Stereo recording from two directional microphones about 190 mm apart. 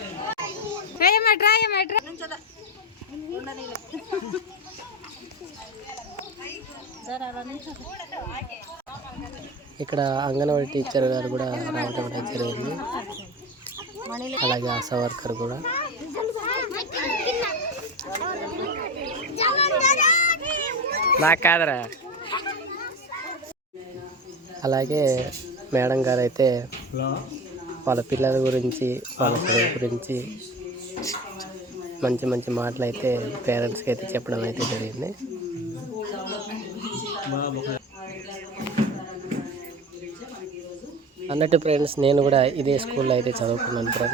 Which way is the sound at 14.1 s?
15° right (ahead or behind).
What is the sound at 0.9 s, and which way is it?
A woman's voice, 55° left (ahead or behind).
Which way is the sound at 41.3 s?
30° right (ahead or behind).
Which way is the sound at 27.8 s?
15° right (ahead or behind).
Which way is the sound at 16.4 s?
30° left (ahead or behind).